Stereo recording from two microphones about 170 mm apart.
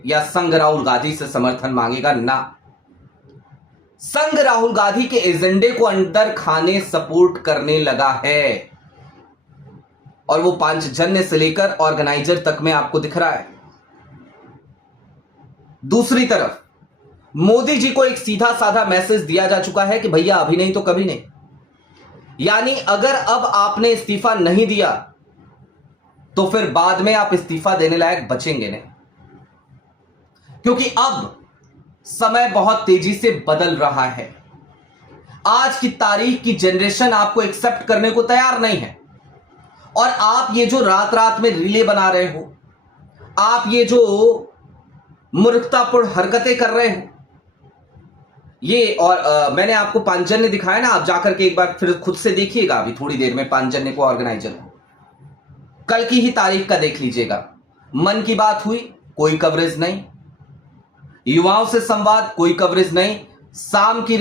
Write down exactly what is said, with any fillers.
या संघ राहुल गांधी से समर्थन मांगेगा? ना, संघ राहुल गांधी के एजेंडे को अंदर खाने सपोर्ट करने लगा है और वो पांचजन्य से लेकर ऑर्गेनाइजर तक में आपको दिख रहा है। दूसरी तरफ मोदी जी को एक सीधा साधा मैसेज दिया जा चुका है कि भैया अभी नहीं तो कभी नहीं, यानी अगर अब आपने इस्तीफा नहीं दिया तो फिर बाद में आप इस्तीफा देने लायक बचेंगे नहीं, क्योंकि अब समय बहुत तेजी से बदल रहा है। आज की तारीख की जनरेशन आपको एक्सेप्ट करने को तैयार नहीं है और आप ये जो रात रात में रीले बना रहे हो, आप ये जो मूर्खतापूर्ण हरकतें कर रहे हो, ये और आ, मैंने आपको पांचजन्य दिखाया ना, आप जाकर के एक बार फिर खुद से देखिएगा अभी थोड़ी देर में पांचजन्य को, ऑर्गेनाइजर को कल की ही तारीख का देख लीजिएगा। मन की बात हुई, कोई कवरेज नहीं, युवाओं से संवाद, कोई कवरेज नहीं, शाम की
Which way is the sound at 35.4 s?
20° left (ahead or behind).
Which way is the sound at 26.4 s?
25° left (ahead or behind).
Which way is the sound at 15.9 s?
20° left (ahead or behind).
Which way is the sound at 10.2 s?
20° left (ahead or behind).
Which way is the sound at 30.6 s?
20° left (ahead or behind).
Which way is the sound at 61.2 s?
25° left (ahead or behind).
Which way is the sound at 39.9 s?
20° left (ahead or behind).